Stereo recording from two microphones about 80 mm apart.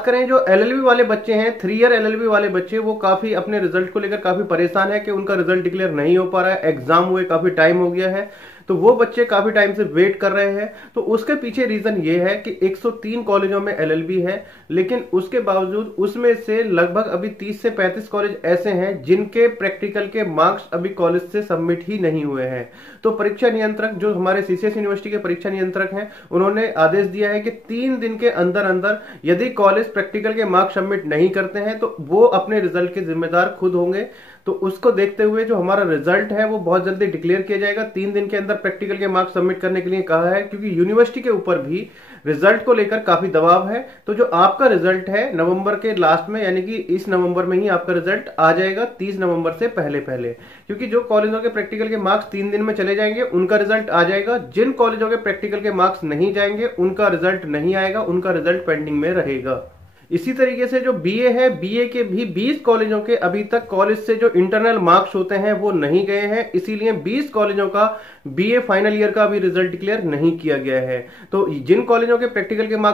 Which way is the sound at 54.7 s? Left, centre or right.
Right.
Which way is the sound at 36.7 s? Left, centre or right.
Right.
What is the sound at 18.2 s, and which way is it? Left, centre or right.
Speech, centre.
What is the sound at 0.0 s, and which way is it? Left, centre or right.
Speech, centre.